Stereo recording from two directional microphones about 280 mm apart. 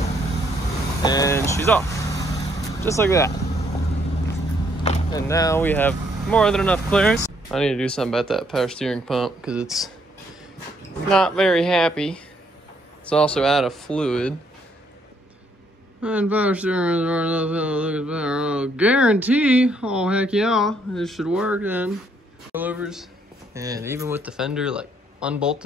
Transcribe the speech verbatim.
And she's off. Just like that. And now we have more than enough clearance. I need to do something about that power steering pump because it's not very happy. It's also out of fluid. And power steering is better. Guarantee. Oh, heck yeah. This should work then. Rollovers. And even with the fender like unbolted.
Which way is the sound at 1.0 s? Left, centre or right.
Centre.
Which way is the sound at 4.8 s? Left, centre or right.
Left.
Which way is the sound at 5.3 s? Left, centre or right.
Centre.